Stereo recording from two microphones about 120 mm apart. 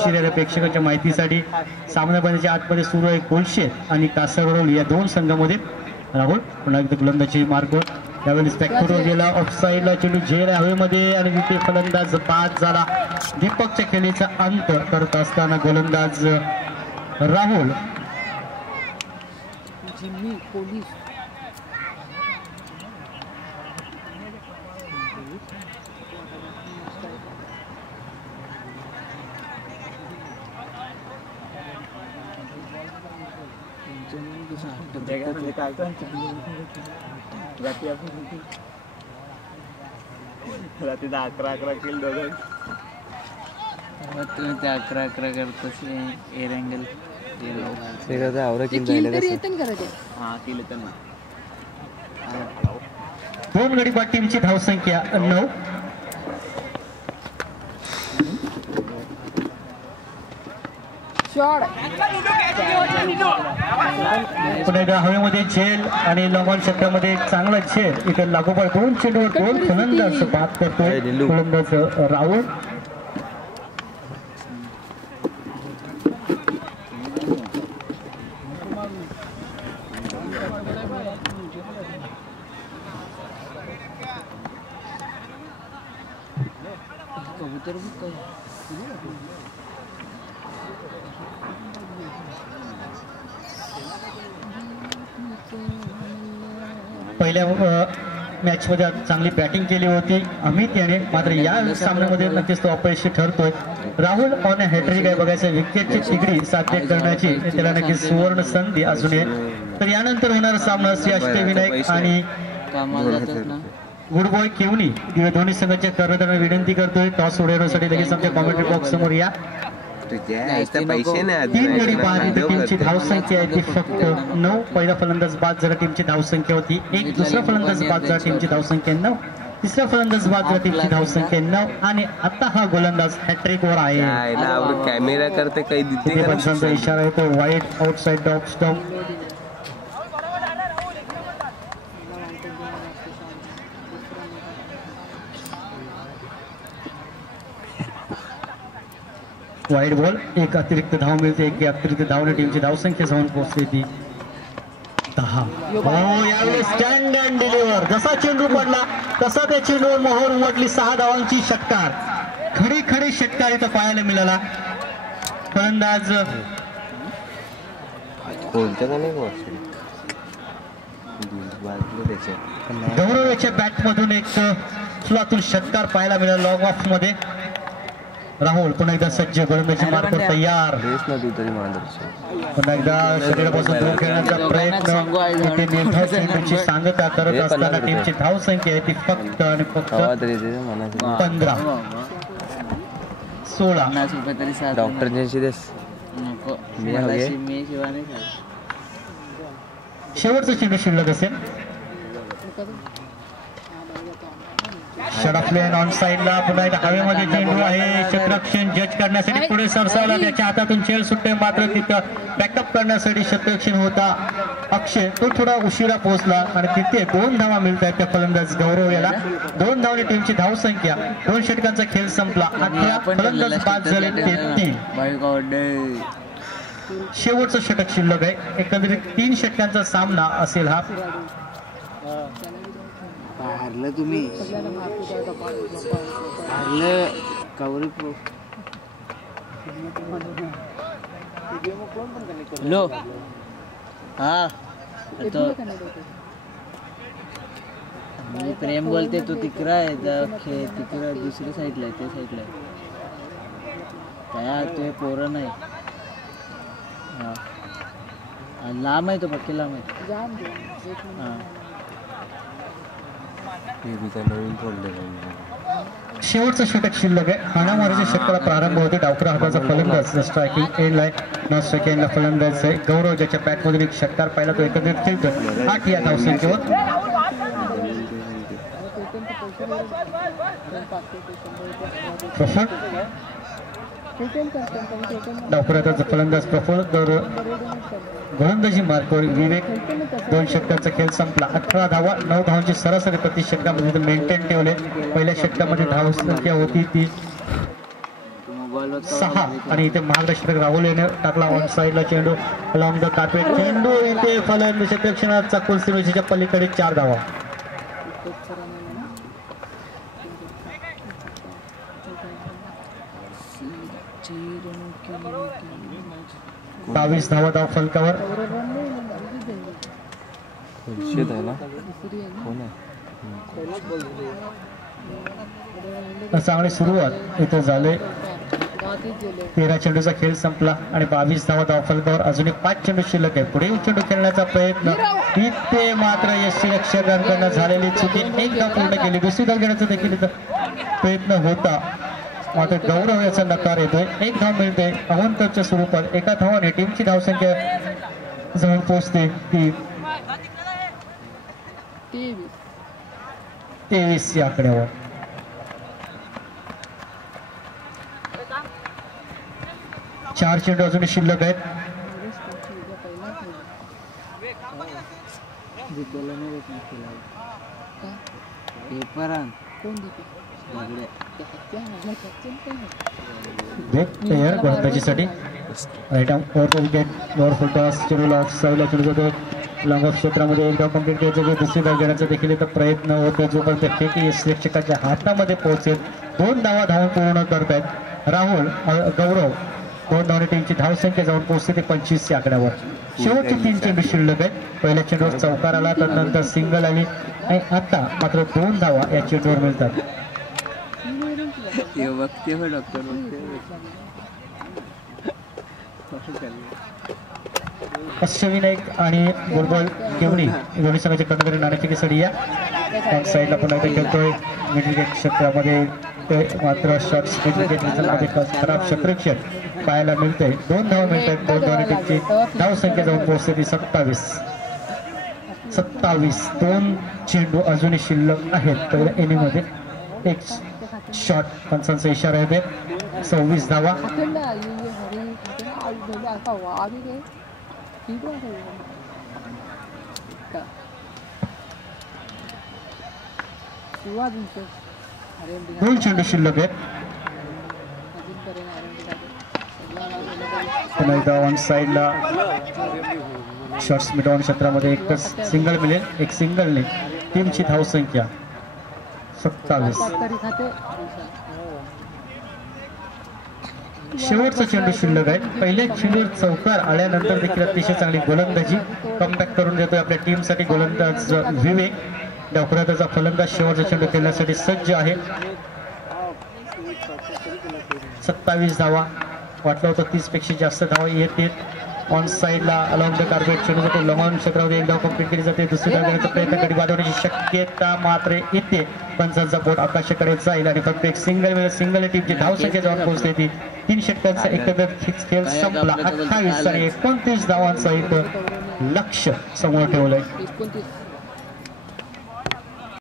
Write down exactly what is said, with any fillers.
प्रेक्षकांच्या माहितीसाठी सामना बंदीच्या आतमध्ये सुरू आहे गोलशेत आणि कासरवड या दोन संघामध्ये राहुल पुन्हा एकदा गोलंदाजी मार्ग त्यावेळी स्पॅक्टरवर गेला ऑफसाईडला चेंडू झेल हवेमध्ये आणि तिथे फलंदाज बाद झाला. दीपकच्या खेळीचा अंत करत असताना गोलंदाज राहुल रात्री अकरा अकरा किल दोघं तुम्ही ते अकरा अकरा करत एअर अँगल दोन गडी बाद टीमची धावसंख्या नऊ. पुन्हा हवेमध्ये झेल आणि लॉंग ऑन क्षेत्रामध्ये चांगला झेल इथे लागोपाठ दोन चेंडूवर दोन फलंदाज बाद करतोय फलंदाज राहुल. पहिल्या मॅच मध्ये चांगली बॅटिंग केली होती अमित याने मात्र या सामन्यामध्ये नक्कीच तो अपयशी ठरतोय. राहुल ऑन हॅट्रिक आहे बघायचं विकेटची डिग्री साध्य करण्याची त्याला नक्कीच सुवर्ण संधी असून आहे. तर यानंतर होणारा सामना श्री अष्टविनायक आणि गुडबॉय केवनी दोन्ही संघाच्या कर्णधारांना विनंती करतोय टॉस उडवण्यासाठी लगेच आमच्या कॉमेंट्री बॉक्स समोर या. तीन गडी बाद टीमची धावसंख्या आहे ती फक्त नऊ. पहिला फलंदाज बाद झाला टीमची धावसंख्या होती एक. दुसरा फलंदाज बाद झाला टीमची धावसंख्या नऊ. तिसरा फलंदाज बाद झाला टीमची धावसंख्या नऊ आणि आता हा गोलंदाज हॅट्रिक वर आहे. कॅमेरा करते काही पंचांचा इशारा येतो वाईट outside dog stop. Wide ball एक अतिरिक्त धाव मिळते एक अतिरिक्त धावने टीमची धावसंख्या जाऊन पोहोचली ती दहा. यावेळी स्टँड अँड डिलिव्हर जसा चेंडू पडला तसा त्या चेंडूवर मोहर उमटली. सहा धावांची षटकार खडे खडे षटकार इथं पाहायला मिळाला. फलंदाज गौरवच्या बॅट मधून एक फुलातून षटकार पाहायला मिळाला लॉंग ऑफ मध्ये. राहुल पुन्हा एकदा सज्ज गोलंदाजी मार्ग तयार. पुन्हा एकदा शरीरापासून दूर खेळण्याचा प्रयत्न सांगता करत असताना टीमची धावसंख्या आहे ती फक्त आणि फक्त पंधरा सोळा. डॉक्टर शेवटचा चेंडू शिल्लक असेल. षडफलेन ऑन साइडला पुन्हा एकदा हवेमध्ये चेंडू आहे. क्षेत्ररक्षण जज करण्यासाठी पुढे सरसावला त्याच्या हातातून चेल सुट्टे मात्र तिथं बॅकअप करण्यासाठी क्षेत्ररक्षण होता अक्षय तो थोडा उशिरा पोहोचला आणि तिथे दोन धावा मिळत आहेत त्या फलंदाज गौरव याला. दोन धावने टीमची धावसंख्या दोन षटकांचा खेळ संपला. अठरा फलंदाज बाद झाले ते तीन. शेवटचं षटक शिल्लक आहे. एकंदरीत तीन षटकांचा सामना असेल हा. हारलं तुम्ही हारलं कवरी लो हा मी प्रेम बोलते तो तिकडा आहे तिकडं दुसऱ्या साईडला आहे त्या साईडला आहे त्या ते पोरं नाही. हा लामै त पक्कै लामै जाम दे हां हे बिचा नवीन फोडले शेवटचा षटक शिल्लक आहे हाणामारीच्या षटकाला प्रारंभ होते डावखरा हाताचा फलंदाज striking end line non striking end फलंदाज गौरव ज्याच्या बॅटमधून एक षटकार पाहिला तो एकत्रित खेळतो आठ या धावसंख्येवर डावखरा हाताचा फलंदाज प्रफुल्ल गौरव गोलंदाजी मार्कवर विवेक दोन षटकांचा खेळ संपला अठरा धावा नऊ धावांची सरासरी प्रति षटकामध्ये मेंटेन ठेवले पहिल्या षटकामध्ये धाव संख्या होती ती सहा आणि इथे महाराष्ट्र राहुल याने टाकला ऑन साइडला चेंडू अलॉंग द कार्पेट चेंडू इथे फलंदाजाच्या क्षणाचा कुलसिरोशीच्या पलीकडे चार धावा बावीस धावा धाव फलकावर चांगली सुरुवात इथे झाले तेरा चेंडूचा खेळ संपला आणि बावीस धावा धाव फलकावर अजून पाच चेंडू शिल्लक आहे पुढे चेंडू खेळण्याचा प्रयत्न इथे मात्र यष्टीरक्षकांकडून झालेली चुकी एक धाव पूर्ण केली दुसरी धाव घेण्याचा देखील प्रयत्न होता मात्र गौरव याचा नकार येतोय एक धाव मिळते अवंतरच्या स्वरूपात एका धावाने टीमची धावसंख्या जाऊन पोहोचते ती तेवीस या आकड्यावर चार चेंडू अजून शिल्लक आहेत गोलंदाजीसाठी लांब क्षेत्रामध्ये एक धाव कंप्लीट करायचं दुसरी धाव घेण्याचा देखील इथं प्रयत्न होतो जोपर्यंत फेक यष्टीरक्षकाच्या हातामध्ये पोहोचेल दोन धावा धावून पूर्ण करतायत राहुल गौरव दोन धावने टीमची धावसंख्या जाऊन पोहोचते ते पंचवीस या आकड्यावर शेवटचे तीन चेंडू शिल्लक आहेत पहिल्या चेंडूवर चौकार आला त्यानंतर सिंगल आली आणि आता मात्र दोन धावा या चेंडूवर मिळतात अष्टविनायक आणि गोलबॉल केवडी दोन्ही संघाचे कर्णधारी नाणेफेकीसाठी या साईडला पुन्हा इथे खेळतोय मिडल क्षेत्रामध्ये मात्र शॉट्स मध्ये खराब क्षेत्ररक्षण पाहायला मिळते दोन धावा मिळतात दोन धावांनी टीमची धाव संख्या जाऊन पोहोचते ती सत्तावीस सत्तावीस दोन चेंडू अजूनही शिल्लक आहेत पहिल्या इनिंगमध्ये एक शॉट पंचांचा इशारा येते सव्वीस धावा दोन चेंडू शिल्लक आहेत ऑन साइडला शॉट्स मिडऑन क्षेत्रामध्ये एकच सिंगल मिळेल एक सिंगलने टीमची धावसंख्या सत्तावीस शेवटचा चेंडू शिल्लक आहे पहिल्या चेंडूवर चौकार आल्यानंतर देखील अतिशय चांगली गोलंदाजी कमबॅक करून देतोय आपल्या टीमसाठी गोलंदाज विवेक डावखरा त्याचा फलंदाज शेवटचा चेंडू खेळण्यासाठी सज्ज आहे सत्तावीस धावा वाटलं होतं तीस पेक्षा जास्त धावा येतील ऑन साइडला अलॉंग द कार्पेट चेंडू जातो लॉंग क्षेत्रामध्ये एक धाव कंप्लीट केली जाते दुसरी धाव घेण्याचा प्रयत्न गडी वाढवण्याची शक्यता मात्र इथे पंचांचा बोट आकाशाकडे जाईल आणि फक्त एक सिंगल वेळ सिंगल टीमची धावसंख्या जाऊन पोहोचते ती तीन षटकांचा एकत्रित खेळ संपला अठ्ठावीस आणि एकोणतीस धावांचा इथं लक्ष समोर ठेवलंय.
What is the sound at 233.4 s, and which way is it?
Speech, 40° left (ahead or behind).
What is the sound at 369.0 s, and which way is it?
Speech, 35° left (ahead or behind).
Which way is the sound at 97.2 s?
30° right (ahead or behind).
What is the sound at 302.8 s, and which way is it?
A man's voice, 55° right (ahead or behind).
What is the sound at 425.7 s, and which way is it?
Speech, 35° right (ahead or behind).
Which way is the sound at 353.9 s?
30° right (ahead or behind).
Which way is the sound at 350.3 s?
35° left (ahead or behind).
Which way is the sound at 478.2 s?
30° right (ahead or behind).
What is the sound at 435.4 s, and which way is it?
Speech, 25° left (ahead or behind).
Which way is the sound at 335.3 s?
30° right (ahead or behind).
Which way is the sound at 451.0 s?
30° right (ahead or behind).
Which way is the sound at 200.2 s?
35° right (ahead or behind).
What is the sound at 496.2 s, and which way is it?
Speech, 35° right (ahead or behind).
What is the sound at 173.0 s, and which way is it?
A man's voice, 30° right (ahead or behind).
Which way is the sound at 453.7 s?
25° right (ahead or behind).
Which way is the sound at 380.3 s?
50° right (ahead or behind).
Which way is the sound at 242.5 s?
40° left (ahead or behind).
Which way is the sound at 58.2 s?
45° right (ahead or behind).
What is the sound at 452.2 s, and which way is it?
Speech, 35° left (ahead or behind).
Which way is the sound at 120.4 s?
40° left (ahead or behind).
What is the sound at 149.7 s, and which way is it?
A man's voice, 30° right (ahead or behind).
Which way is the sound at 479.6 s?
30° right (ahead or behind).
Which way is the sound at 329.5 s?
30° right (ahead or behind).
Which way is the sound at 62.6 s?
25° left (ahead or behind).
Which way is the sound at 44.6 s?
40° left (ahead or behind).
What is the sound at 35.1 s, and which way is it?
Speech, 35° left (ahead or behind).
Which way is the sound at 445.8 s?
30° right (ahead or behind).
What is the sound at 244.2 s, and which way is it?
Speech, 40° left (ahead or behind).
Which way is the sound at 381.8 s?
30° right (ahead or behind).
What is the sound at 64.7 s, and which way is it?
A man's voice, 20° right (ahead or behind).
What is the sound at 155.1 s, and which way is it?
A man's voice, 30° right (ahead or behind).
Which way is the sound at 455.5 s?
35° right (ahead or behind).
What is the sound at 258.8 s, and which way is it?
Speech, 45° left (ahead or behind).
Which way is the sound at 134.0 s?
35° left (ahead or behind).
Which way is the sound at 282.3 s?
30° right (ahead or behind).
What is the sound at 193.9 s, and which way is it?
Speech, 40° left (ahead or behind).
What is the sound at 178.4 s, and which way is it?
A man's voice, 30° right (ahead or behind).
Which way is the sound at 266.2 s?
30° right (ahead or behind).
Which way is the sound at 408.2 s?
35° right (ahead or behind).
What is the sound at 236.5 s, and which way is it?
Speech, 45° left (ahead or behind).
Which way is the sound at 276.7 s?
25° left (ahead or behind).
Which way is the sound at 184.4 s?
35° left (ahead or behind).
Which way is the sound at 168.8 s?
30° left (ahead or behind).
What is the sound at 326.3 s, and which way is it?
A man's voice, 30° right (ahead or behind).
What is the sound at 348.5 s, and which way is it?
Speech, 30° right (ahead or behind).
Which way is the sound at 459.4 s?
30° right (ahead or behind).